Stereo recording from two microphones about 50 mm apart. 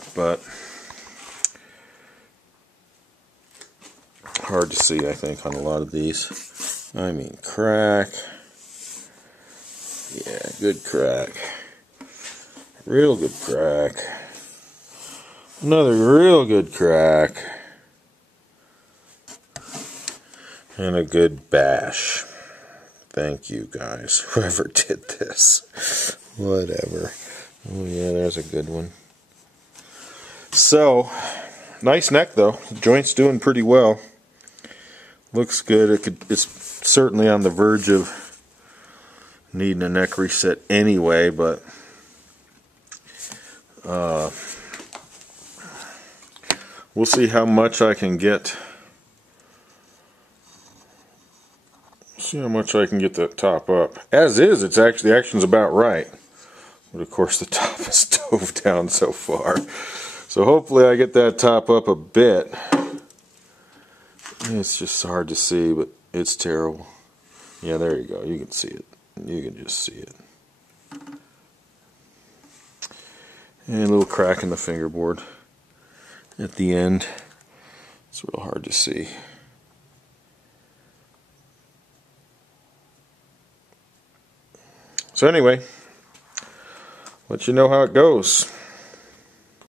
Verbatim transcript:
but hard to see, I think, on a lot of these. I mean, crack. Yeah, good crack. Real good crack. Another real good crack. And a good bash. Thank you, guys. Whoever did this. Whatever. Oh, yeah, there's a good one. So, nice neck, though. The joint's doing pretty well. Looks good. It could, it's certainly on the verge of needing a neck reset anyway, but uh, we'll see how much I can get. See how much I can get the top up. As is, it's actually the action's about right, but of course the top is dove down so far. So hopefully I get that top up a bit. It's just hard to see, but it's terrible. Yeah, there you go. You can see it. You can just see it. And a little crack in the fingerboard at the end. It's real hard to see. So anyway, let you know how it goes.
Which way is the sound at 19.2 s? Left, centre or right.
Centre.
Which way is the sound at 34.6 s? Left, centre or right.
Right.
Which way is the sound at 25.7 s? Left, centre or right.
Right.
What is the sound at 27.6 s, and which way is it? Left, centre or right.
Speech, centre.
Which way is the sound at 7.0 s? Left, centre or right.
Right.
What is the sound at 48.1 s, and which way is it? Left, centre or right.
Speech, right.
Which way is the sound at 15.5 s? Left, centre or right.
Centre.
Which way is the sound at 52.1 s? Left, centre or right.
Right.